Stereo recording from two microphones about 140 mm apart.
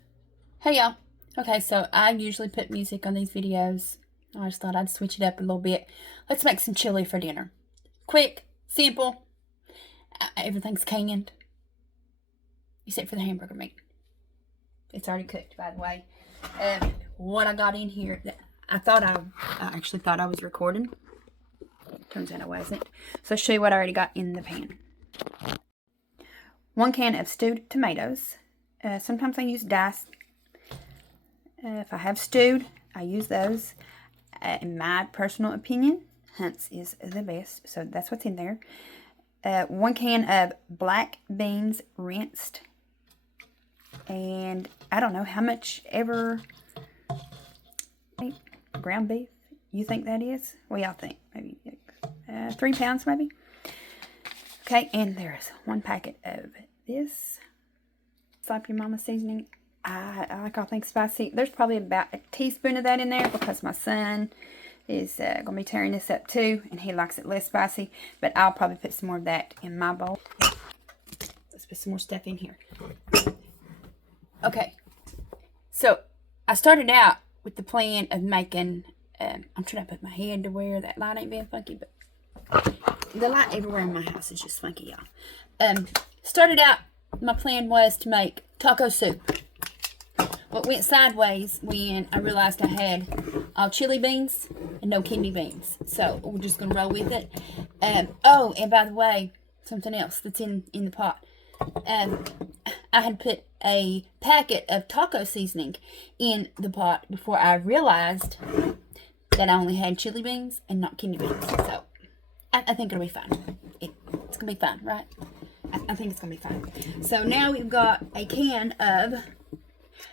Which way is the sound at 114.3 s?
45° right (ahead or behind).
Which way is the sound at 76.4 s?
35° right (ahead or behind).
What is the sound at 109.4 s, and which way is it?
A woman's voice, 40° right (ahead or behind).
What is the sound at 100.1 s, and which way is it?
A woman's voice, 45° right (ahead or behind).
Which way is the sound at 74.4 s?
35° right (ahead or behind).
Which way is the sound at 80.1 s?
45° right (ahead or behind).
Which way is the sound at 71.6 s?
55° right (ahead or behind).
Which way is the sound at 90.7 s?
45° right (ahead or behind).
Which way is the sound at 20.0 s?
45° right (ahead or behind).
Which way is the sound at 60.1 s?
10° left (ahead or behind).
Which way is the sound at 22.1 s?
35° right (ahead or behind).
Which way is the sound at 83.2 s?
55° right (ahead or behind).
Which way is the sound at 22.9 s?
15° right (ahead or behind).